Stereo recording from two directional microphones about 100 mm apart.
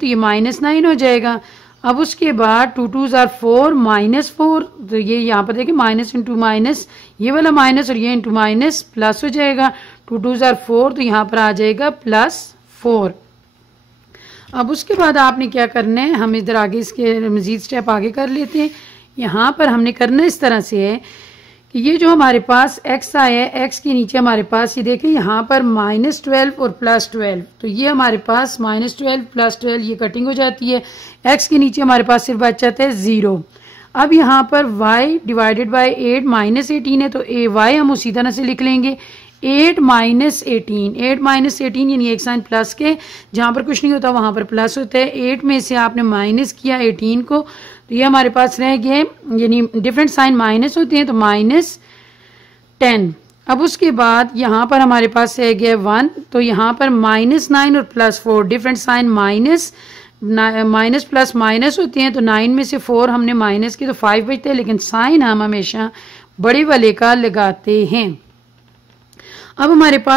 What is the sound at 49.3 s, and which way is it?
A woman's voice, 15° left (ahead or behind).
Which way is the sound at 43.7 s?
20° right (ahead or behind).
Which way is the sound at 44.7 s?
5° left (ahead or behind).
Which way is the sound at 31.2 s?
20° left (ahead or behind).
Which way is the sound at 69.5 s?
20° right (ahead or behind).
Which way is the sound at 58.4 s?
Centre (ahead or behind).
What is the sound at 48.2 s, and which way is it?
A woman's voice, 5° right (ahead or behind).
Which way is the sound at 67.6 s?
20° right (ahead or behind).